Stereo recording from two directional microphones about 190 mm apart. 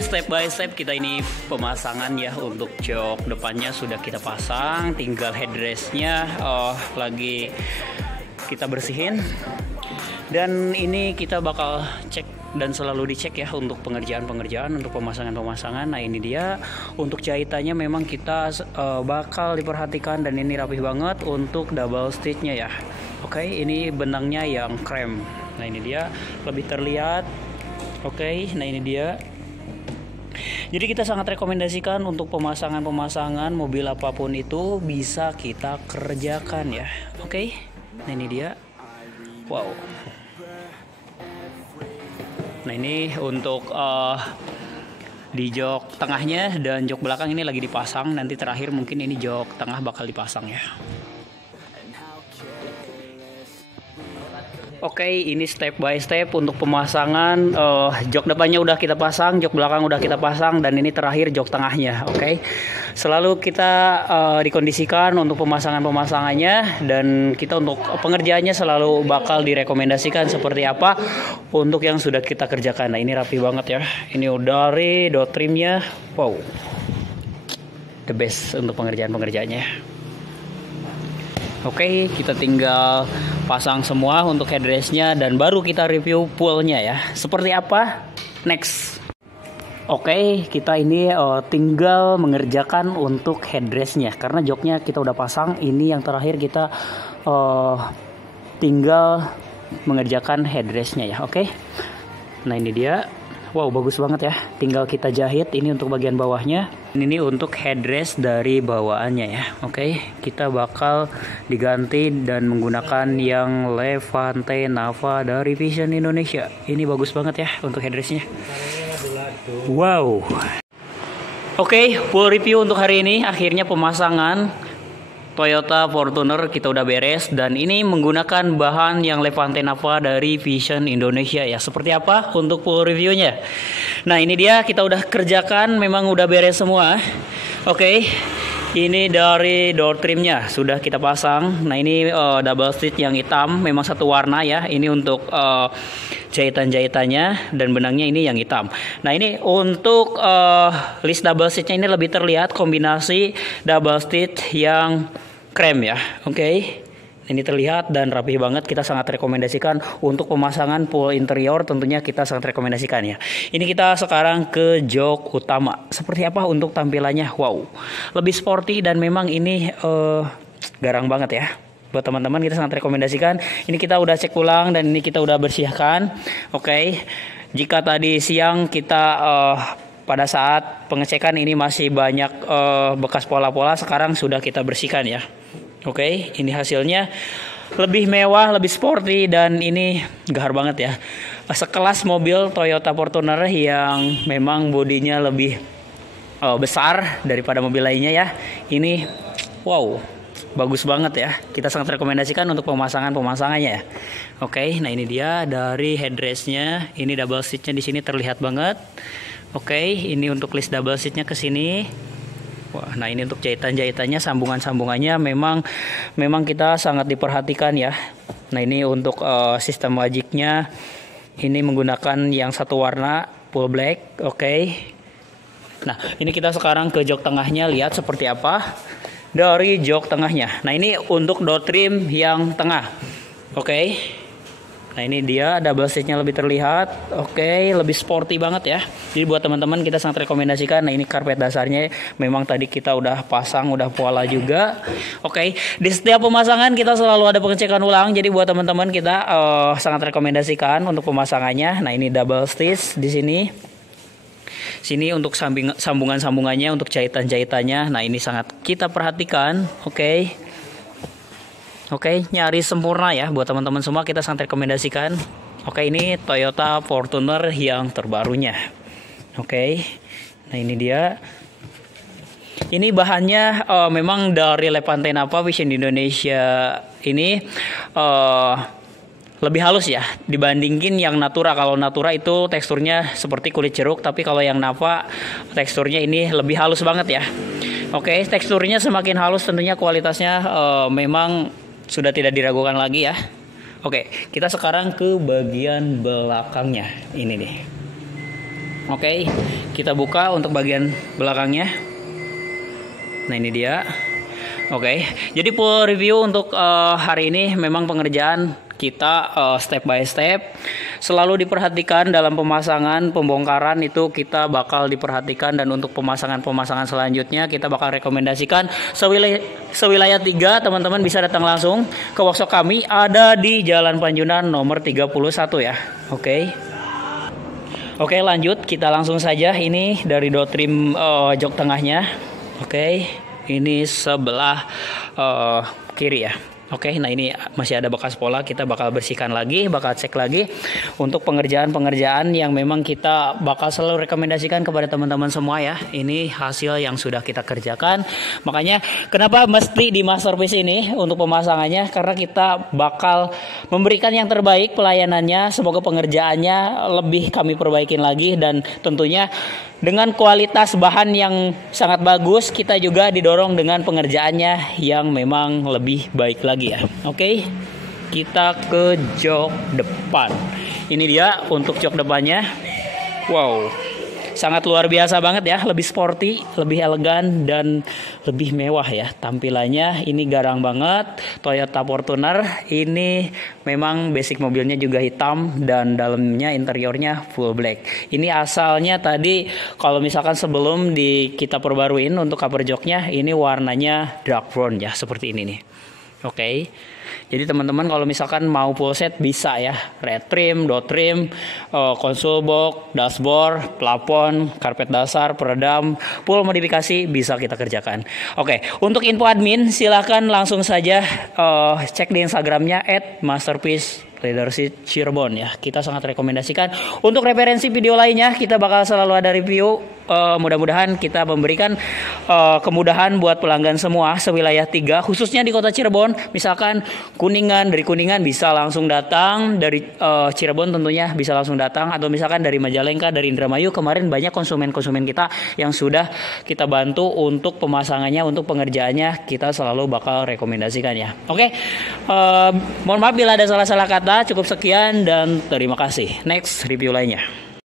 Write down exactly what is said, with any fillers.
Step by step kita ini pemasangan ya. Untuk jok depannya sudah kita pasang, tinggal headrestnya oh, lagi kita bersihin. Dan ini kita bakal cek dan selalu dicek ya untuk pengerjaan-pengerjaan, untuk pemasangan-pemasangan. Nah ini dia untuk jahitannya memang kita uh, bakal diperhatikan dan ini rapih banget untuk double stitchnya ya. Oke, ini benangnya yang krem. Nah ini dia lebih terlihat. Oke, nah ini dia. Jadi kita sangat rekomendasikan untuk pemasangan-pemasangan mobil apapun itu bisa kita kerjakan ya. Oke, nah ini dia. Wow. Nah ini untuk uh, di jok tengahnya dan jok belakang ini lagi dipasang. Nanti terakhir mungkin ini jok tengah bakal dipasang ya. Oke, ini step by step untuk pemasangan. uh, Jok depannya udah kita pasang, jok belakang udah kita pasang, dan ini terakhir jok tengahnya. Oke, selalu kita uh, dikondisikan untuk pemasangan-pemasangannya. Dan kita untuk pengerjaannya selalu bakal direkomendasikan seperti apa untuk yang sudah kita kerjakan. Nah ini rapi banget ya. Ini udah dari dot trimnya. Wow, the best untuk pengerjaan-pengerjaannya. Oke, kita tinggal pasang semua untuk headrestnya dan baru kita review poolnya ya. Seperti apa? Next. Oke, kita ini uh, tinggal mengerjakan untuk headrestnya karena joknya kita udah pasang. Ini yang terakhir kita uh, tinggal mengerjakan headrestnya ya. Oke. Nah ini dia. Wow, bagus banget ya. Tinggal kita jahit ini untuk bagian bawahnya. Ini untuk headrest dari bawaannya ya. Oke, kita bakal diganti dan menggunakan yang Levante Nava dari Vision Indonesia. Ini bagus banget ya untuk headrestnya. Wow. Oke, full review untuk hari ini. Akhirnya pemasangan Toyota Fortuner kita udah beres, dan ini menggunakan bahan yang Levante Nava dari Vision Indonesia ya. Seperti apa untuk full reviewnya? Nah ini dia, kita udah kerjakan, memang udah beres semua. Oke, ini dari door trimnya sudah kita pasang. Nah ini uh, double stitch yang hitam, memang satu warna ya. Ini untuk uh, jahitan-jahitannya, dan benangnya ini yang hitam. Nah ini untuk uh, list double stitchnya ini lebih terlihat kombinasi double stitch yang krem ya. Oke, okay. Ini terlihat dan rapi banget. Kita sangat rekomendasikan untuk pemasangan pool interior, tentunya kita sangat rekomendasikan ya. Ini kita sekarang ke jok utama. Seperti apa untuk tampilannya? Wow, lebih sporty dan memang ini uh, garang banget ya. Buat teman-teman kita sangat rekomendasikan. Ini kita udah cek ulang dan ini kita udah bersihkan. Oke, okay. Jika tadi siang kita uh, pada saat pengecekan ini masih banyak uh, bekas pola-pola, sekarang sudah kita bersihkan ya. Oke, okay. Ini hasilnya lebih mewah, lebih sporty, dan ini gahar banget ya. Sekelas mobil Toyota Fortuner yang memang bodinya lebih uh, besar daripada mobil lainnya ya. Ini wow, bagus banget ya. Kita sangat rekomendasikan untuk pemasangan-pemasangannya ya. Oke, nah ini dia dari headrestnya. Ini double stitchnya di sini terlihat banget. Oke, ini untuk list double stitchnya ke sini. Wah, nah ini untuk jahitan-jahitannya, sambungan-sambungannya memang memang kita sangat diperhatikan ya. Nah ini untuk uh, sistem wajiknya ini menggunakan yang satu warna full black. Oke. Nah, ini kita sekarang ke jok tengahnya, lihat seperti apa dari jok tengahnya. Nah, ini untuk door trim yang tengah. Oke. Okay. Nah, ini dia double seatnya lebih terlihat. Oke, okay, lebih sporty banget ya. Jadi buat teman-teman kita sangat rekomendasikan. Nah, ini karpet dasarnya memang tadi kita udah pasang, udah pola juga. Oke, okay. Di setiap pemasangan kita selalu ada pengecekan ulang. Jadi buat teman-teman kita uh, sangat rekomendasikan untuk pemasangannya. Nah, ini double stitch di sini. Sini untuk sambungan-sambungannya, untuk jahitan-jahitannya. Nah, ini sangat kita perhatikan. Oke. Okay. Oke, nyaris sempurna ya buat teman-teman semua, kita sangat rekomendasikan. Oke, ini Toyota Fortuner yang terbarunya. Oke, nah ini dia. Ini bahannya uh, memang dari Levante Nappa Vision Indonesia ini uh, lebih halus ya dibandingin yang Natura. Kalau Natura itu teksturnya seperti kulit jeruk, tapi kalau yang Nappa teksturnya ini lebih halus banget ya. Oke, teksturnya semakin halus tentunya kualitasnya uh, memang sudah tidak diragukan lagi ya. Oke, kita sekarang ke bagian belakangnya. Ini nih. Oke, kita buka untuk bagian belakangnya. Nah, ini dia. Oke, jadi full review untuk uh, hari ini memang pengerjaan kita uh, step by step. Selalu diperhatikan dalam pemasangan, pembongkaran itu kita bakal diperhatikan, dan untuk pemasangan-pemasangan selanjutnya kita bakal rekomendasikan sewilay sewilayah tiga. Teman-teman bisa datang langsung ke workshop kami, ada di Jalan Panjunan nomor tiga puluh satu ya. Oke. Oke, lanjut kita langsung saja. Ini dari door trim uh, jok tengahnya. Oke, ini sebelah uh, kiri ya. Oke, nah ini masih ada bekas pola, kita bakal bersihkan lagi, bakal cek lagi untuk pengerjaan-pengerjaan yang memang kita bakal selalu rekomendasikan kepada teman-teman semua ya. Ini hasil yang sudah kita kerjakan. Makanya kenapa mesti di Masterpiece ini untuk pemasangannya, karena kita bakal memberikan yang terbaik pelayanannya. Semoga pengerjaannya lebih kami perbaikin lagi, dan tentunya dengan kualitas bahan yang sangat bagus, kita juga didorong dengan pengerjaannya yang memang lebih baik lagi ya. Oke, kita ke jok depan. Ini dia untuk jok depannya. Wow, sangat luar biasa banget ya. Lebih sporty, lebih elegan, dan lebih mewah ya tampilannya. Ini garang banget. Toyota Fortuner. Ini memang basic mobilnya juga hitam, dan dalamnya interiornya full black. Ini asalnya tadi kalau misalkan sebelum di kita perbaruin untuk cover joknya, ini warnanya dark brown ya, seperti ini nih. Oke, okay. Jadi teman-teman kalau misalkan mau full set bisa ya, red trim, door trim, uh, console box, dashboard, plafon, karpet dasar, peredam, full modifikasi bisa kita kerjakan. Oke, okay. Untuk info admin silahkan langsung saja uh, cek di Instagramnya at masterpiece leadership Cirebon ya. Kita sangat rekomendasikan. Untuk referensi video lainnya kita bakal selalu ada review. Uh, mudah-mudahan kita memberikan uh, kemudahan buat pelanggan semua sewilayah tiga, khususnya di kota Cirebon. Misalkan Kuningan, dari Kuningan bisa langsung datang, dari uh, Cirebon tentunya bisa langsung datang, atau misalkan dari Majalengka, dari Indramayu. Kemarin banyak konsumen-konsumen kita yang sudah kita bantu untuk pemasangannya, untuk pengerjaannya, kita selalu bakal rekomendasikan ya. Oke, okay. uh, mohon maaf bila ada salah-salah kata. Cukup sekian dan terima kasih. Next review lainnya.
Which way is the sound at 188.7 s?
10° left (ahead or behind).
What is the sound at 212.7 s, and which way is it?
Speech, centre (ahead or behind).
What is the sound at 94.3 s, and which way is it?
Speech, 10° left (ahead or behind).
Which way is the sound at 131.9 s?
20° right (ahead or behind).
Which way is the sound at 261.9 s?
10° left (ahead or behind).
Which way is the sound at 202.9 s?
10° left (ahead or behind).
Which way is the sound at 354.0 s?
20° left (ahead or behind).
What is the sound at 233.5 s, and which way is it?
Speech, 5° left (ahead or behind).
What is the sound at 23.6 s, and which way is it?
Speech, 10° left (ahead or behind).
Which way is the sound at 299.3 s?
Centre (ahead or behind).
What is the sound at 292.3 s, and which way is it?
A man's voice, 10° left (ahead or behind).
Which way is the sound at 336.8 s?
10° right (ahead or behind).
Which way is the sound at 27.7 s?
Centre (ahead or behind).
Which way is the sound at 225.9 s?
30° left (ahead or behind).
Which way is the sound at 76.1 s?
Centre (ahead or behind).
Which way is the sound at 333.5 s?
5° left (ahead or behind).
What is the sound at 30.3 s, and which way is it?
Speech, centre (ahead or behind).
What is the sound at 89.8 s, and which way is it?
Speech, 5° left (ahead or behind).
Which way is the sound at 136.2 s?
10° right (ahead or behind).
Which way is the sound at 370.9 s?
20° left (ahead or behind).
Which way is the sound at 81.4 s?
10° left (ahead or behind).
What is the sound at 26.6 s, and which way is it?
Speech, 15° left (ahead or behind).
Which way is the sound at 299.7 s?
25° left (ahead or behind).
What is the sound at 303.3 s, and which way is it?
Speech, 10° left (ahead or behind).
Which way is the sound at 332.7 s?
5° right (ahead or behind).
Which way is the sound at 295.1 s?
55° left (ahead or behind).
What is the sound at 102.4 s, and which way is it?
Speech, centre (ahead or behind).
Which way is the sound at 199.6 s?
15° right (ahead or behind).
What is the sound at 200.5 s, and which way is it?
Speech, 15° left (ahead or behind).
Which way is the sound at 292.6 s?
25° left (ahead or behind).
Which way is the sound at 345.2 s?
Centre (ahead or behind).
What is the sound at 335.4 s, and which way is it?
Speech, 15° left (ahead or behind).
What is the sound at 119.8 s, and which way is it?
A man's voice, 10° right (ahead or behind).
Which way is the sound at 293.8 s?
10° left (ahead or behind).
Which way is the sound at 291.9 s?
5° right (ahead or behind).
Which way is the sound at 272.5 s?
20° left (ahead or behind).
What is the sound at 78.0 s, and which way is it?
Speech, 20° left (ahead or behind).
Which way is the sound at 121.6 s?
Centre (ahead or behind).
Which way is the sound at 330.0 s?
5° left (ahead or behind).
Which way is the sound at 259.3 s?
5° left (ahead or behind).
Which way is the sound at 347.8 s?
25° left (ahead or behind).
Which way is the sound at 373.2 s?
Centre (ahead or behind).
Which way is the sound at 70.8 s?
15° left (ahead or behind).